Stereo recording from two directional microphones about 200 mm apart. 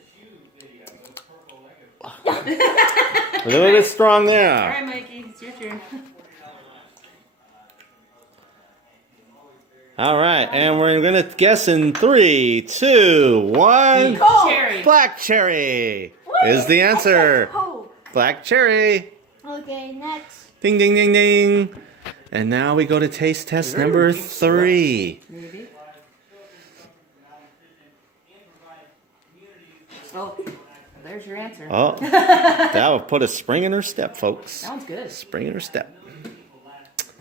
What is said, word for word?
A little bit strong there. All right, Mikey, it's your turn. All right, and we're gonna guess in three, two, one. Cherry. Black cherry what? Is the answer. Black cherry. Okay, next. Ding, ding, ding, ding. And now we go to taste test number three. Maybe. Oh, there's your answer. Oh, that will put a spring in her step, folks. Sounds good. Spring in her step.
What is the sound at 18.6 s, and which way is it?
A woman's voice, 60° right (ahead or behind).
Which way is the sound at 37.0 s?
55° right (ahead or behind).